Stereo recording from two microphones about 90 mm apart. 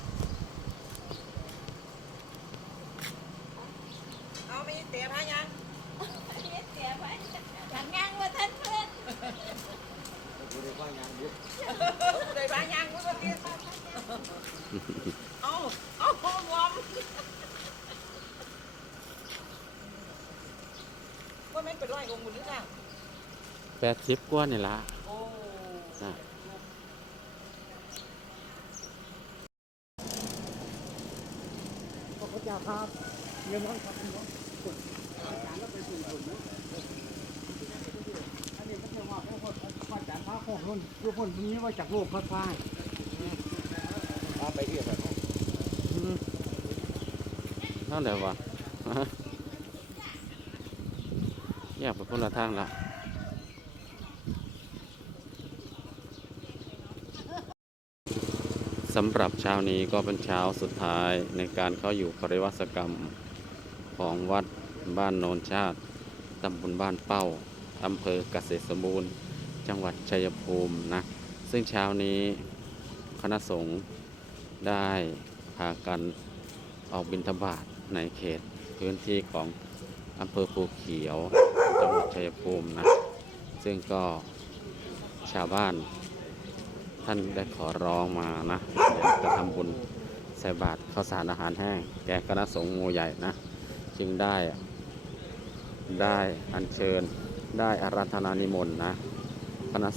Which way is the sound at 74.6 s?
10° left (ahead or behind).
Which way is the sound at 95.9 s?
30° left (ahead or behind).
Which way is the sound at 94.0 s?
45° left (ahead or behind).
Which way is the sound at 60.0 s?
5° left (ahead or behind).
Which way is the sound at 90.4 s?
30° left (ahead or behind).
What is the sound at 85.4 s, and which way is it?
Speech, 20° left (ahead or behind).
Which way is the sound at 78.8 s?
20° left (ahead or behind).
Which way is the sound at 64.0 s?
10° left (ahead or behind).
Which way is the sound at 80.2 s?
20° left (ahead or behind).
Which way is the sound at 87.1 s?
20° left (ahead or behind).